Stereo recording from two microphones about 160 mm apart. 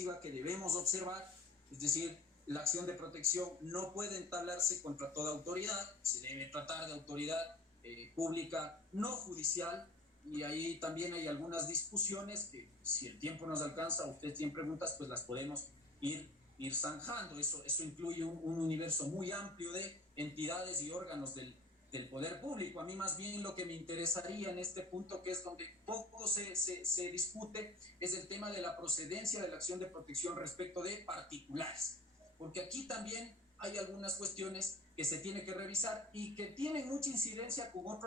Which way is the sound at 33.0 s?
5° left (ahead or behind).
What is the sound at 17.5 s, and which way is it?
A man's voice, 35° right (ahead or behind).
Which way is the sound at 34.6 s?
35° right (ahead or behind).